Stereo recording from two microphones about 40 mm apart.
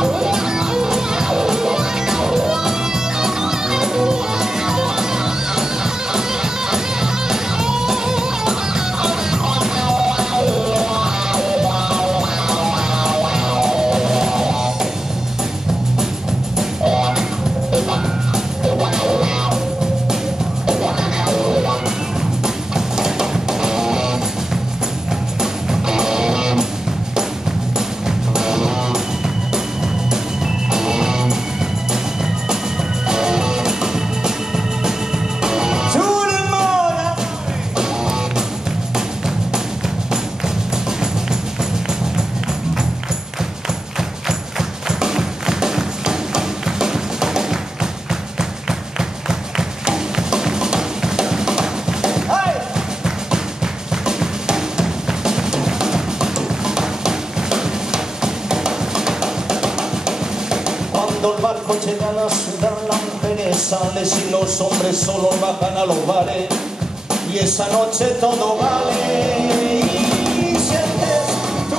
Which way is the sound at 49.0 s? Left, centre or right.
Centre.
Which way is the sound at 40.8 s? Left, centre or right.
Centre.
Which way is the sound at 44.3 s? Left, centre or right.
Centre.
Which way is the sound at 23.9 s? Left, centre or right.
Centre.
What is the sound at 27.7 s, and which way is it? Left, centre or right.
Music, centre.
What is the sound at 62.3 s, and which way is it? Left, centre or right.
Music, centre.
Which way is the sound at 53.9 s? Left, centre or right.
Centre.